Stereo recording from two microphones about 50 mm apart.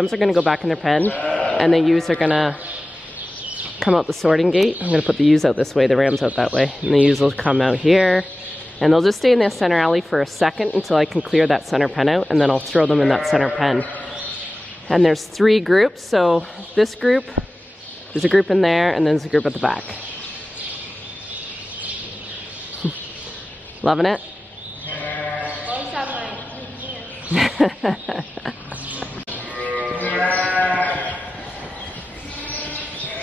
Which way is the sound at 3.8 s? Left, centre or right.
Centre.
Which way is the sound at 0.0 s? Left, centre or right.
Centre.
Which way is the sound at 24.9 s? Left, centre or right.
Left.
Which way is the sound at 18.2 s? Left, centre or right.
Centre.